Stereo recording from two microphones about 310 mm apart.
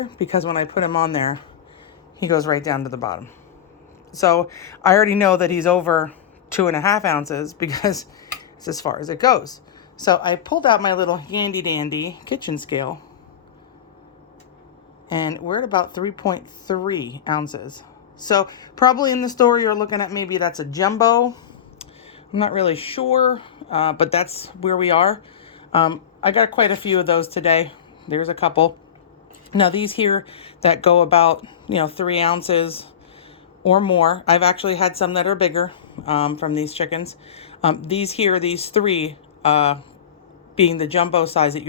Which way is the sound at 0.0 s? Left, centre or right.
Centre.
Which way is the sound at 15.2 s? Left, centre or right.
Centre.